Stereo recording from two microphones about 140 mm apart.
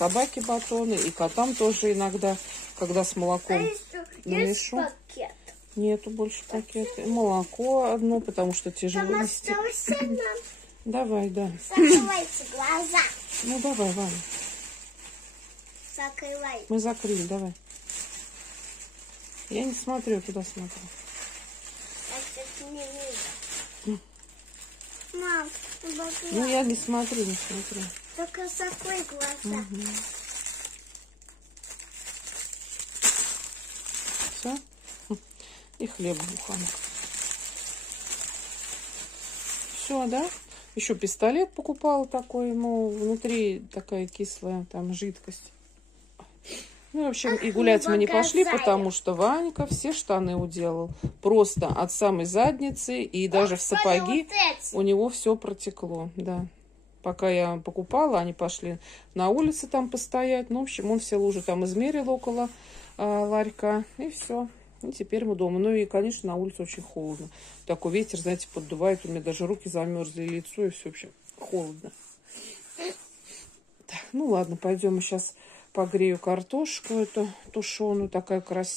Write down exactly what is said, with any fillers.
собаке батоны, и котам тоже иногда, когда с молоком намешу. Пакет? Нету больше пакета. Молоко одно, потому что тяжело нести. Давай, да. Закрывайте глаза. Ну давай, Ваня. Закрывай. Мы закрыли, давай. Я не смотрю, я туда смотрю. Не видно. Мам, ну я не смотрю, не смотрю. Только закрой глаза. Угу. Все? И хлеб буханка. Все, да? Еще пистолет покупала такой, ну, внутри такая кислая там жидкость. Ну, в общем, и гулять мы не пошли, потому что Ванька все штаны уделал. Просто от самой задницы и даже в сапоги у него все протекло. Да. Пока я покупала, они пошли на улице там постоять. Ну, в общем, он все лужи там измерил около э, ларька. И все. И теперь мы дома. Ну и, конечно, на улице очень холодно. Такой ветер, знаете, поддувает. У меня даже руки замерзли, лицо, и все, в общем, холодно. Так, ну ладно, пойдем сейчас... Погрею картошку эту тушеную, такая красивая.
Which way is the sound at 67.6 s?
Centre (ahead or behind).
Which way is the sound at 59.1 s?
Centre (ahead or behind).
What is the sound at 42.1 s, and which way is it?
Speech, 15° left (ahead or behind).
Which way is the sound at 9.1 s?
80° right.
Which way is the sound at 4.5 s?
20° right (ahead or behind).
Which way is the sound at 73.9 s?
5° right (ahead or behind).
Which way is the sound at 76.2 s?
Centre (ahead or behind).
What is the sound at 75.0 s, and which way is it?
Speech, 15° left (ahead or behind).